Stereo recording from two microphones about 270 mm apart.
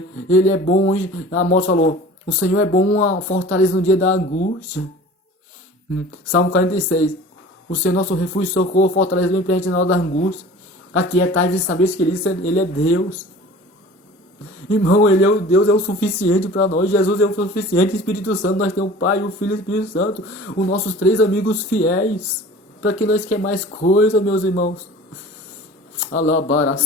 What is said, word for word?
Ele é bom. Amós falou, o Senhor é bom, a fortaleza no dia da angústia. Salmo quarenta e seis. O Senhor nosso refúgio, socorro, fortaleza bem presente na hora da angústia. Aqui é tarde de saber que ele, ele é Deus. Irmão, ele é o Deus, é o suficiente para nós. Jesus é o suficiente. Espírito Santo, nós temos o Pai, o Filho e o Espírito Santo, os nossos três amigos fiéis. Para que nós quer mais coisa, meus irmãos? Alabara.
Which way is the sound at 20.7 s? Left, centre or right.
Left.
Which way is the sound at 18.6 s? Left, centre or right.
Left.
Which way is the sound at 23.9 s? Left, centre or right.
Left.